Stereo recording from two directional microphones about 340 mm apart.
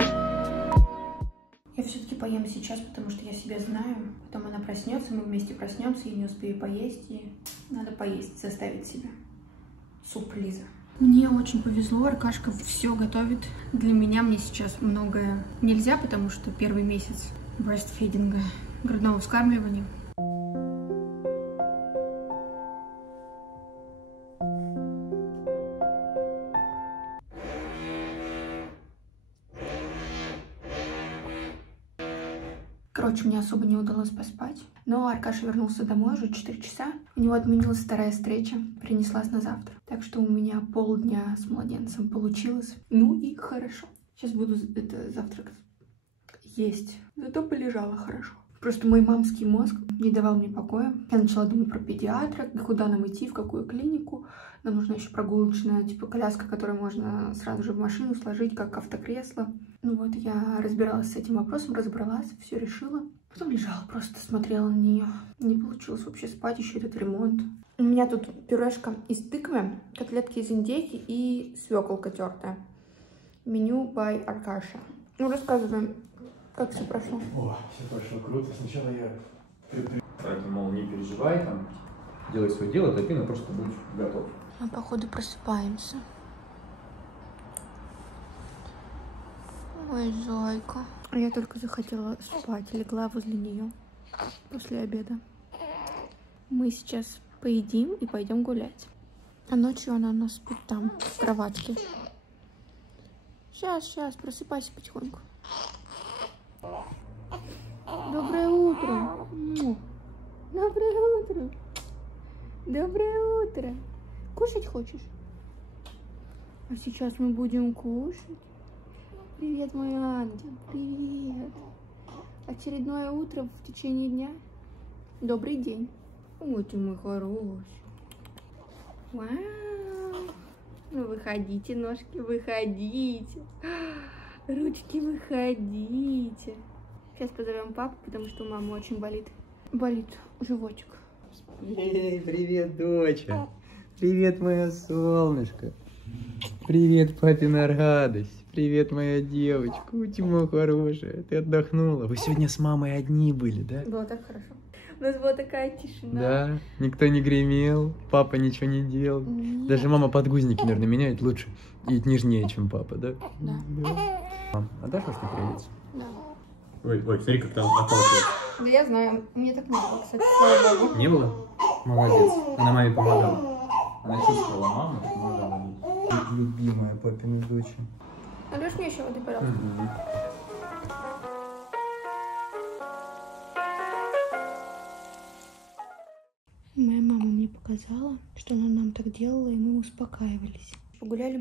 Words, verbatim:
Я все-таки поем сейчас, потому что я себя знаю. Потом она проснется, мы вместе проснемся, и не успею поесть. И надо поесть, заставить себя. Суп Лиза. Мне очень повезло, Аркашка все готовит для меня. Мне сейчас многое нельзя, потому что первый месяц брестфидинга, грудного вскармливания. Короче, мне особо не удалось поспать. Но Аркаша вернулся домой уже четыре часа. У него отменилась вторая встреча, перенеслась на завтра. Так что у меня полдня с младенцем получилось. Ну и хорошо. Сейчас буду это завтрак есть. Зато полежала хорошо. Просто мой мамский мозг не давал мне покоя. Я начала думать про педиатра, куда нам идти, в какую клинику. Нам нужна еще прогулочная, типа коляска, которую можно сразу же в машину сложить, как автокресло. Ну вот, я разбиралась с этим вопросом, разобралась, все решила. Потом лежала, просто смотрела на нее. Не получилось вообще спать, еще этот ремонт. У меня тут пюрешка из тыквы, котлетки из индейки и свеколка тертая. Меню by Аркаша. Ну, рассказываем, как все прошло. О, все прошло круто. Сначала я... Поэтому, мол, не переживай, там, делай свое дело, топи, но просто будь готов. Мы, походу, просыпаемся. Ой, зайка. Я только захотела спать, легла возле нее после обеда. Мы сейчас поедим и пойдем гулять. А ночью она у нас спит там, в кроватке. Сейчас, сейчас, просыпайся потихоньку. Доброе утро. Доброе утро. Доброе утро. Кушать хочешь? А сейчас мы будем кушать. Привет, мой ангел. Привет. Очередное утро в течение дня. Добрый день. Ой, ты мой хороший. Вау. Ну, выходите, ножки, выходите. Ручки, выходите. Сейчас позовем папу, потому что у мамы очень болит. Болит животик. Эй, привет, доча. Привет, моя солнышко. Привет, папина радость. Привет, моя девочка. У тебя хорошая. Ты отдохнула. Вы сегодня с мамой одни были, да? Было так хорошо. У нас была такая тишина. Да, никто не гремел, папа ничего не делал. Нет. Даже мама подгузники, наверное, меняет лучше и нежнее, чем папа, да? Да. Да. Мам, а дашь вас не проявиться? Да. Ой, ой, смотри, как там отталкивает. Да я знаю, мне так не было, кстати, слава богу. Не было? Молодец. Она маме помогала. Она чувствовала маму, помогала ей. Любимая папина дочь. Нальешь мне еще воды, пожалуйста? Угу. Моя мама мне показала, что она нам так делала, и мы успокаивались. Погуляли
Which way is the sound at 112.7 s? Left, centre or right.
Centre.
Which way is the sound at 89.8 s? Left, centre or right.
Centre.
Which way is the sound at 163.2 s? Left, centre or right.
Centre.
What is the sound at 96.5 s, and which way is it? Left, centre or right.
A woman's voice, centre.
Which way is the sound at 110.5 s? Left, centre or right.
Centre.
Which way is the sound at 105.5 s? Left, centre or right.
Left.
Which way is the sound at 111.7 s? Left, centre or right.
Centre.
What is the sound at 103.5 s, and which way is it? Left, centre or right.
A woman's voice, centre.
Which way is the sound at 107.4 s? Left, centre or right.
Centre.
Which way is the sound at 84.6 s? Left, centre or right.
Centre.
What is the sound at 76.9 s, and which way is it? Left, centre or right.
A woman's voice, centre.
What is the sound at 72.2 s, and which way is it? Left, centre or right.
A woman's voice, centre.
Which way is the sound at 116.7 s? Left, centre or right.
Centre.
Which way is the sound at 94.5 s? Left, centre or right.
Centre.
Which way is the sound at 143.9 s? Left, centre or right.
Centre.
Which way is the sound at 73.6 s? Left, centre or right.
Centre.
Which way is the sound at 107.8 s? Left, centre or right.
Centre.